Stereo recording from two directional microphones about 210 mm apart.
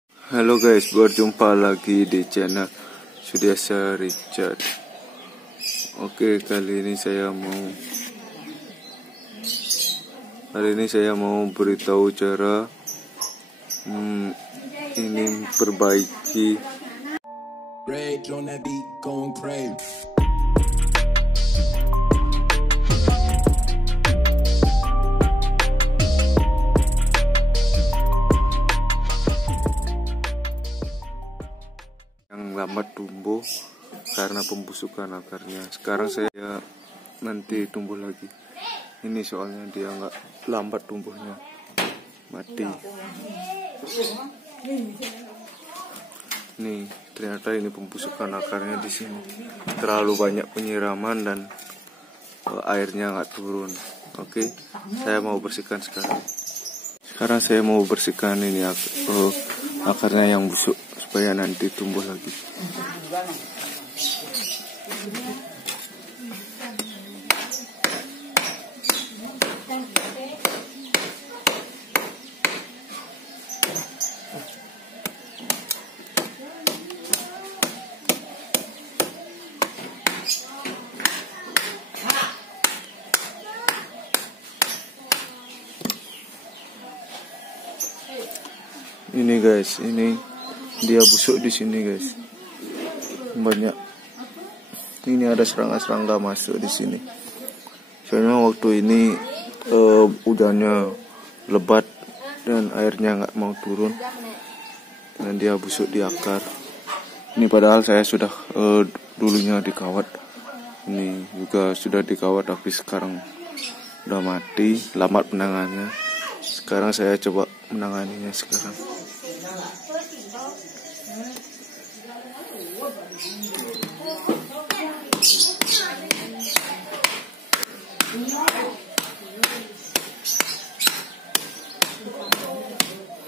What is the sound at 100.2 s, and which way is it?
Speech, 15° left (ahead or behind).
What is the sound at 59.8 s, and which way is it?
Speech, 25° left (ahead or behind).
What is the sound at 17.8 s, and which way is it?
Speech, centre (ahead or behind).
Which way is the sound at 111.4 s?
Centre (ahead or behind).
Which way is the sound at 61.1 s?
10° left (ahead or behind).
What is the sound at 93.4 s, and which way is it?
Speech, 25° right (ahead or behind).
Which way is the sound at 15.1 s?
15° left (ahead or behind).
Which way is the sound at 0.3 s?
Centre (ahead or behind).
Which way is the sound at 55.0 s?
Centre (ahead or behind).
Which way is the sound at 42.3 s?
5° right (ahead or behind).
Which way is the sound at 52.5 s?
5° left (ahead or behind).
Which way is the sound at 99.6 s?
30° left (ahead or behind).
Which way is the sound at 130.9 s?
Centre (ahead or behind).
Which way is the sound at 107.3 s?
25° left (ahead or behind).